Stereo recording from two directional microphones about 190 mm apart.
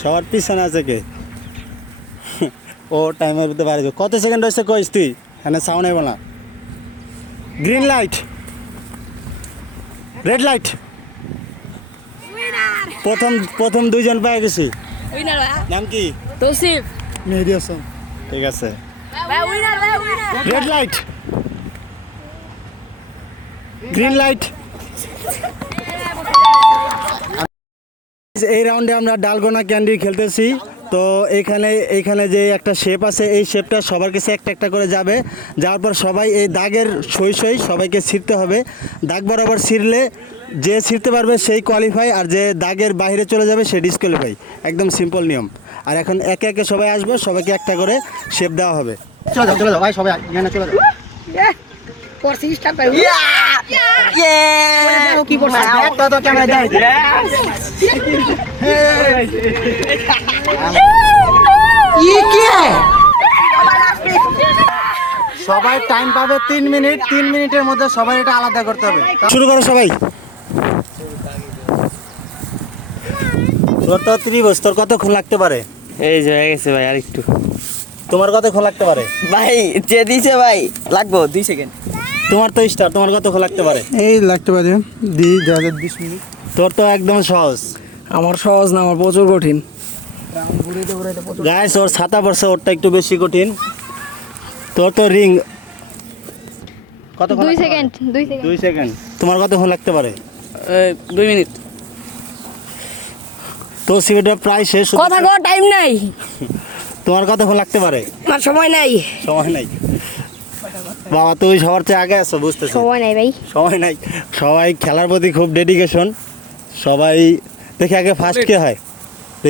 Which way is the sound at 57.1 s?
50° left (ahead or behind).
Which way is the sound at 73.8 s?
25° left (ahead or behind).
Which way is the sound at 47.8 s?
45° left (ahead or behind).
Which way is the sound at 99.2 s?
45° left (ahead or behind).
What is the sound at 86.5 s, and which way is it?
A man's voice, 45° left (ahead or behind).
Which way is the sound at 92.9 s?
25° left (ahead or behind).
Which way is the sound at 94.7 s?
45° left (ahead or behind).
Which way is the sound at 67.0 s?
40° left (ahead or behind).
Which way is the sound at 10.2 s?
35° left (ahead or behind).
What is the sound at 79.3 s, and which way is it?
Speech, 45° left (ahead or behind).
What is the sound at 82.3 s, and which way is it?
A man's voice, 45° left (ahead or behind).